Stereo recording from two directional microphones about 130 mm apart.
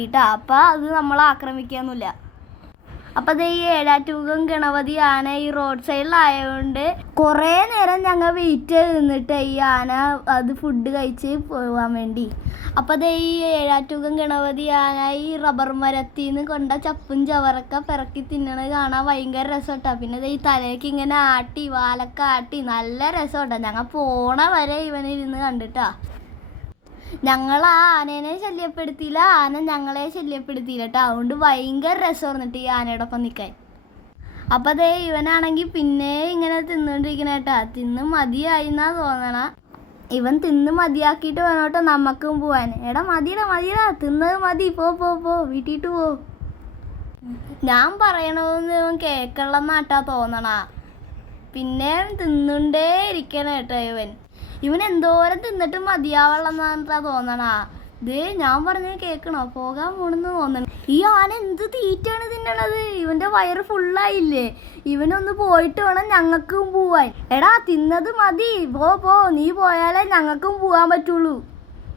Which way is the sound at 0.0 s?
20° left (ahead or behind).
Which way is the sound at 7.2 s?
20° left (ahead or behind).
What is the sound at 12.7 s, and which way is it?
Speech, 40° left (ahead or behind).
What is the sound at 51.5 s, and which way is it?
Speech, 25° left (ahead or behind).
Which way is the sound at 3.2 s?
10° left (ahead or behind).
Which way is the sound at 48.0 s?
30° left (ahead or behind).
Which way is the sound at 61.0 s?
35° left (ahead or behind).